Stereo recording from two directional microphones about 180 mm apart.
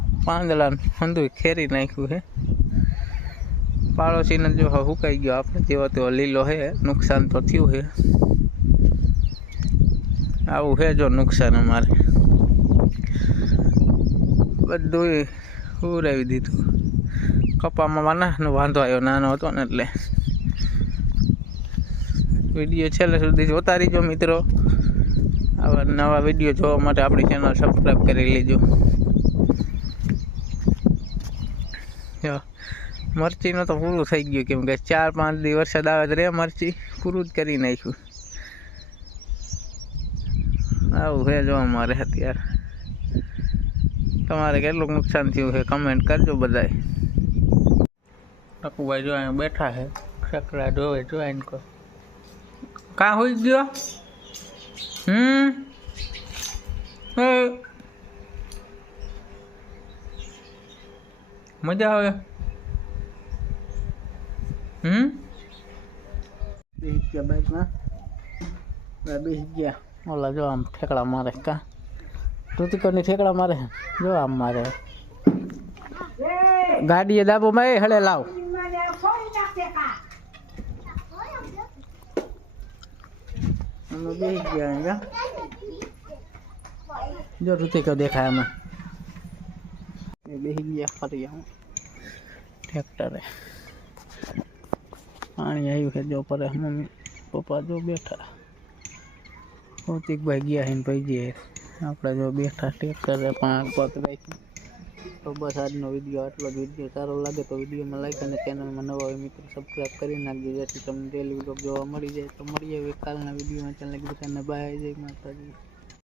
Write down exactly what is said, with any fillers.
પાંદડા હંધું ખેરી નાખ્યું છે. પાડોશીને જો સુકાઈ ગયો, આપણે જેવો તેવો લીલો છે, નુકસાન તો થયું છે. આવું છે જો નુકસાન અમારે, બધું ઉરાવી દીધું. કપામાં ના વાંધો આવ્યો, નાનો હતો ને એટલે. વિડીયો છેલ્લે સુધી જોતા રહીજો મિત્રો. આવા નવા વિડીયો જોવા માટે આપણી ચેનલ સબસ્ક્રાઈબ કરી લેજો. મરચીનો તો પૂરું થઈ ગયું, કેમ કે ચાર પાંચ દિવસ વરસાદ આવે તો રે મરચી પૂરું જ કરી નાખ્યું. આવું છે જો અમારે અત્યારે. તમારે કેટલું નુકસાન થયું છે કમેન્ટ કરજો બધાય. ટકુભાઈ જો અહીંયા બેઠા છે, સકડા જોવે જો એને કહો કાં હોઈ ગયો. હમ મજા આવે. હમ બેસી ગયા બાઇકમાં, બેસી ગયા. ઓલા જો આમ ઠેકડા મારે. કા ઋતિકોની ઠેકડા મારે જો આમ મારે. ગાડીએ દાબો ભાઈ હળે લાવ. અમે બેસી ગયા. જો ઋતિકો દેખાય એમાં બેસી ગયા. ફરી આવું ટ્રેક્ટરે પાણી આવ્યું છે. જો પરે મમ્મી પપ્પા જો બેઠા. કૌતિકભાઈ ગયા છે ને ભાઈ જઈએ. આપણે જો બેઠા ટ્રેક્ટરે પાંચ પગ રાખી. તો બસ આજનો વિડીયો આટલો જ. વિડીયો સારો લાગે તો વિડીયોમાં લાઈક અને ચેનલમાં નવા હોય મિત્રો સબસ્ક્રાઈબ કરી નાખજો, જેથી તમને ડેલી વ્લોગ જોવા મળી જાય. તો મળીએ હવે કાલના વિડીયોમાં. ચેનલ બાય, જય માતાજી.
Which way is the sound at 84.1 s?
20° right (ahead or behind).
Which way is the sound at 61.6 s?
5° left (ahead or behind).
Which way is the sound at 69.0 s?
15° right (ahead or behind).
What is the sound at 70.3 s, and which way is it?
Speech, 5° left (ahead or behind).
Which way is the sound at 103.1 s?
30° right (ahead or behind).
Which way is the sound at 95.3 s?
15° left (ahead or behind).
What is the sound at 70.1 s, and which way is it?
Speech, 10° right (ahead or behind).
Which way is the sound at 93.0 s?
10° left (ahead or behind).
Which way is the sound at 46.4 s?
10° left (ahead or behind).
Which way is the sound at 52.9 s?
Centre (ahead or behind).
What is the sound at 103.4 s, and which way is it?
Speech, 50° right (ahead or behind).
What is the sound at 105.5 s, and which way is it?
Speech, 10° right (ahead or behind).